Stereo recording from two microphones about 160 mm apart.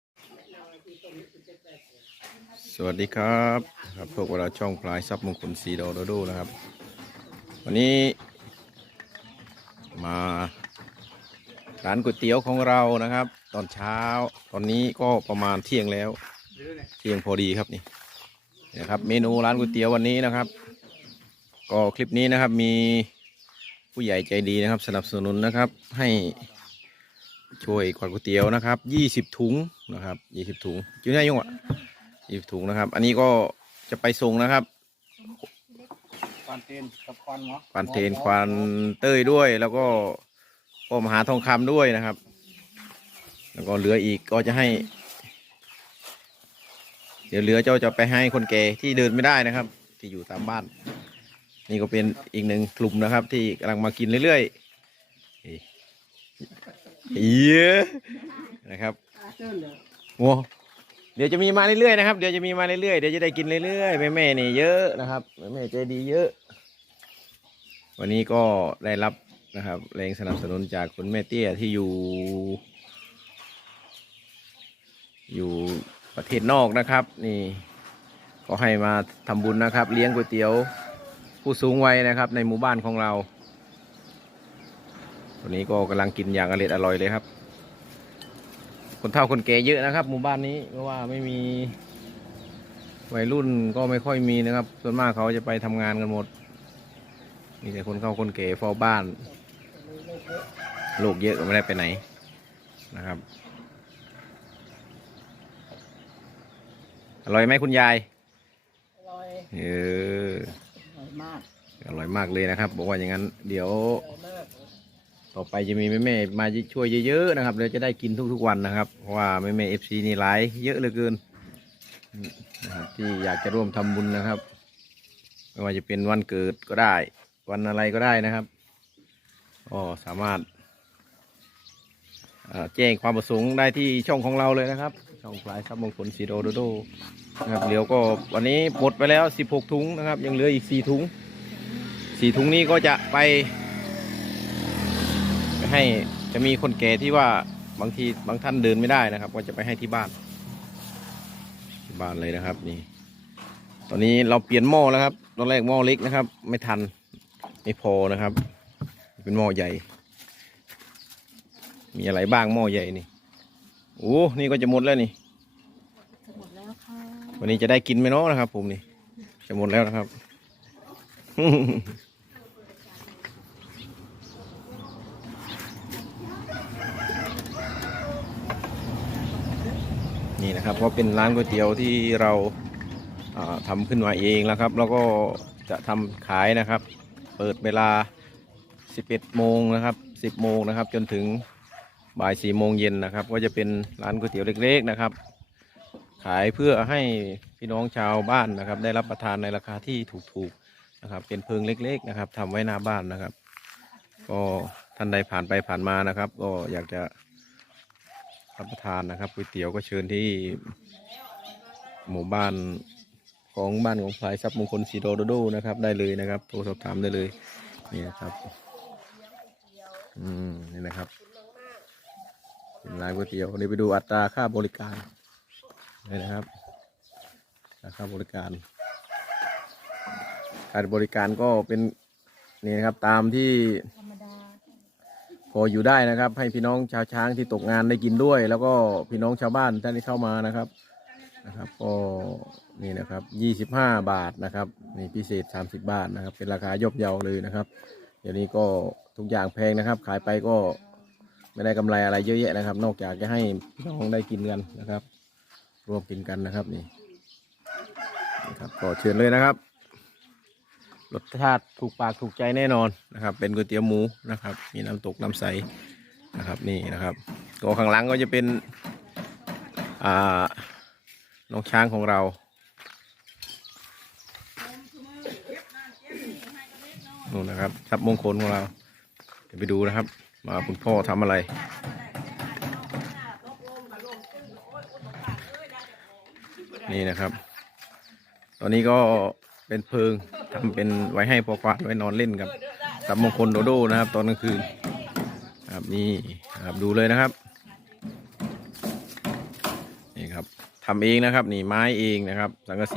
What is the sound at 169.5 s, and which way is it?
Speech, 20° right (ahead or behind).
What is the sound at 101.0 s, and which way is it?
Speech, 15° right (ahead or behind).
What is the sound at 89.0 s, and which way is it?
Speech, 20° right (ahead or behind).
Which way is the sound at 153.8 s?
Centre (ahead or behind).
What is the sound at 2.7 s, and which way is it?
Speech, 5° right (ahead or behind).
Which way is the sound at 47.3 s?
5° right (ahead or behind).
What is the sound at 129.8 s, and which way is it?
Speech, 10° right (ahead or behind).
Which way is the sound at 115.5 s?
30° right (ahead or behind).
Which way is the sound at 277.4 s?
5° left (ahead or behind).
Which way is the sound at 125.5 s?
10° right (ahead or behind).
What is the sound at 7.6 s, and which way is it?
Speech, centre (ahead or behind).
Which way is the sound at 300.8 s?
Centre (ahead or behind).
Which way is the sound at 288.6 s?
5° right (ahead or behind).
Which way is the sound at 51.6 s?
Centre (ahead or behind).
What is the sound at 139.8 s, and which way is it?
Speech, 5° left (ahead or behind).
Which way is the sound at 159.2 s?
10° right (ahead or behind).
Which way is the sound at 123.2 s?
25° right (ahead or behind).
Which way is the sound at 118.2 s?
Centre (ahead or behind).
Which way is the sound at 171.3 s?
15° right (ahead or behind).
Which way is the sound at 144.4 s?
40° right (ahead or behind).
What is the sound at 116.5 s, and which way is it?
Speech, 30° right (ahead or behind).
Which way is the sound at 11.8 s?
15° left (ahead or behind).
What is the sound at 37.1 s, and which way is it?
Speech, 15° right (ahead or behind).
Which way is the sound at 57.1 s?
Centre (ahead or behind).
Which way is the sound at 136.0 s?
10° right (ahead or behind).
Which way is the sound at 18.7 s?
10° left (ahead or behind).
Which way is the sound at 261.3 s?
15° right (ahead or behind).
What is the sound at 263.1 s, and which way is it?
Speech, 5° left (ahead or behind).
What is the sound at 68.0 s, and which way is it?
Speech, centre (ahead or behind).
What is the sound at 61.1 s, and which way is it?
Speech, 30° right (ahead or behind).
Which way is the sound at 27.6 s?
5° right (ahead or behind).